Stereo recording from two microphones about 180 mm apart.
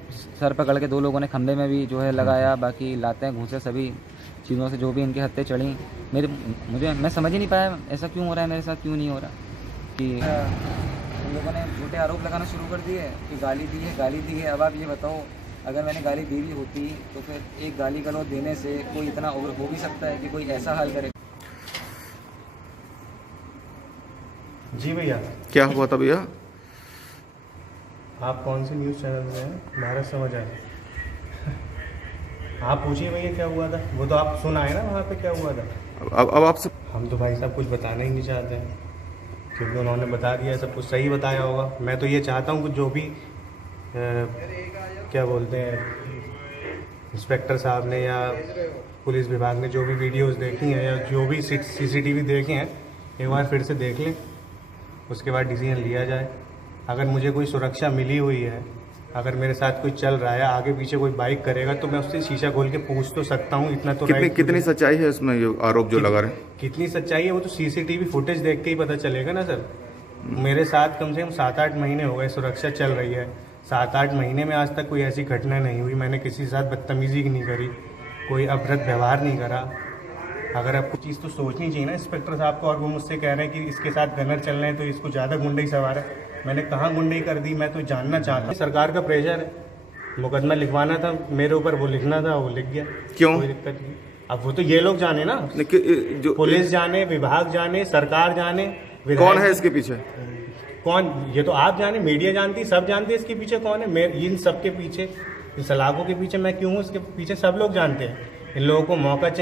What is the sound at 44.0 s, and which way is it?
A man's voice, centre (ahead or behind).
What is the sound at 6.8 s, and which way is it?
A man's voice, 10° right (ahead or behind).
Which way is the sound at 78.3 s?
5° right (ahead or behind).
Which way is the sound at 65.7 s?
Centre (ahead or behind).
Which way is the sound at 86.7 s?
10° right (ahead or behind).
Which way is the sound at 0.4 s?
10° right (ahead or behind).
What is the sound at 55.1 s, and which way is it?
A man's voice, centre (ahead or behind).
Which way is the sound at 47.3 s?
5° right (ahead or behind).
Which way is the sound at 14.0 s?
10° right (ahead or behind).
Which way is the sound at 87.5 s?
10° right (ahead or behind).